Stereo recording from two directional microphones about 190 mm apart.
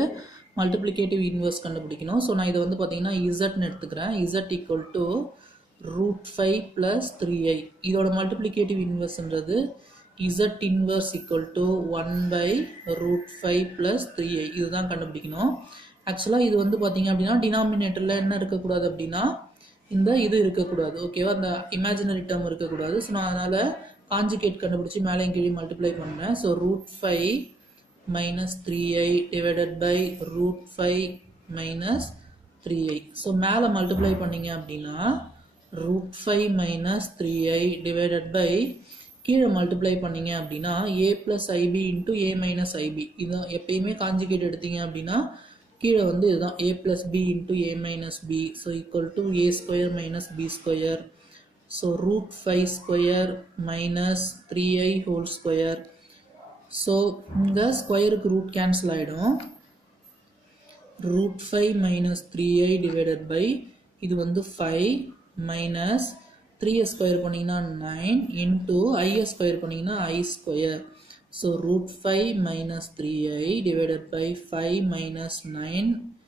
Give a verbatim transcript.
Multiplicative inverse கண்டுபிடிக்கணும். So நான் இதை வந்து பார்த்தீங்கன்னா இசட்னு எடுத்துக்கிறேன். Z equal to root five plus three I. இதோட multiplicative இன்வர்ஸ்ன்றது Z inverse equal to one by root five plus three I. இதுதான் கண்டுபிடிக்கணும். ஆக்சுவலாக இது வந்து பார்த்தீங்க அப்படின்னா டினாமினேட்டரில் என்ன இருக்கக்கூடாது அப்படின்னா இந்த இது இருக்கக்கூடாது. ஓகேவா, அந்த இமேஜினரி டேர்ம் இருக்கக்கூடாது. ஸோ நான் அதனால் காஞ்சுகேட் கண்டுபிடிச்சி மேலே கீழே மல்டிப்ளை பண்ணுறேன். So root five minus three I divided by root five minus three I. So மேலே மல்டிப்ளை பண்ணிங்க அப்படின்னா root five minus three I divided by கீழே மல்டிப்ளை பண்ணிங்க அப்படின்னா ஏ ப்ளஸ் ஐபி இன்ட்டு ஏ மைனஸ் ஐபி. இதான் எப்பயுமே காஞ்சுகேட் எடுத்தீங்க அப்படின்னா கீழே வந்து இதுதான் ஏ plus B into A minus B. So equal to A square minus B square. So root five square minus three I whole square. So இந்த ஸ்கொயருக்கு ரூட் கேன்சல் ஆகிடும். Root five minus three I divided by இது வந்து five minus three square பண்ணிங்கன்னா nine into ஐ square பண்ணிங்கன்னா ஐ square. So root five minus three I divided by five minus nine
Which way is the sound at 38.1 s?
30° right (ahead or behind).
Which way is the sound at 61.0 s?
30° right (ahead or behind).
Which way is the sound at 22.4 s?
25° right (ahead or behind).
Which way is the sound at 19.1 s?
25° right (ahead or behind).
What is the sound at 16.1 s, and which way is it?
Speech, 25° right (ahead or behind).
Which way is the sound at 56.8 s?
30° right (ahead or behind).